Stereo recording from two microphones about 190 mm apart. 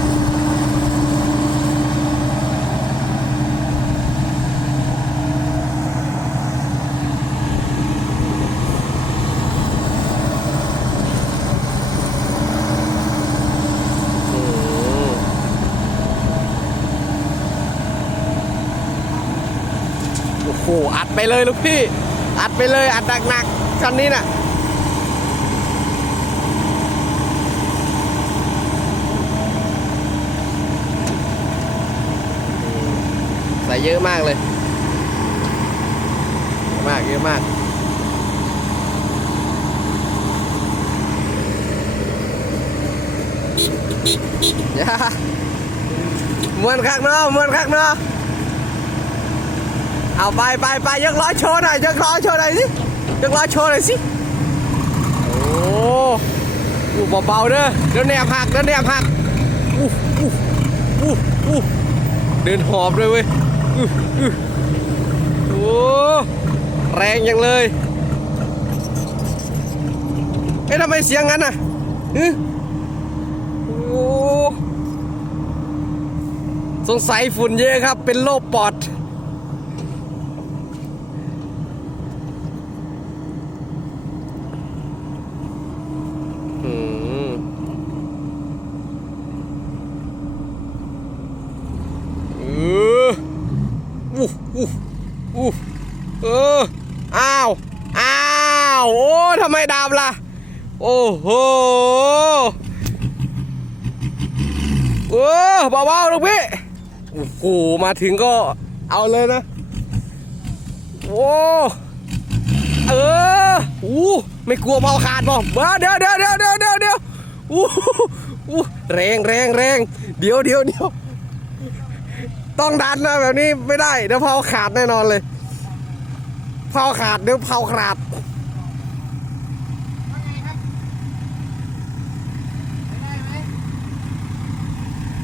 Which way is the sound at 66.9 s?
5° left (ahead or behind).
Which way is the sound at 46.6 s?
15° left (ahead or behind).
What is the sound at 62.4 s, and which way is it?
Speech, 5° left (ahead or behind).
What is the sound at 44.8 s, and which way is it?
Speech, 15° left (ahead or behind).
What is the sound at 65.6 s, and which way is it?
Vehicle, 5° left (ahead or behind).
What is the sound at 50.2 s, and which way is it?
A man's voice, 10° left (ahead or behind).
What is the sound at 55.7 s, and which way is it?
Speech, 10° left (ahead or behind).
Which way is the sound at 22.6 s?
5° left (ahead or behind).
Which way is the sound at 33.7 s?
5° left (ahead or behind).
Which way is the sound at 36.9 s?
10° left (ahead or behind).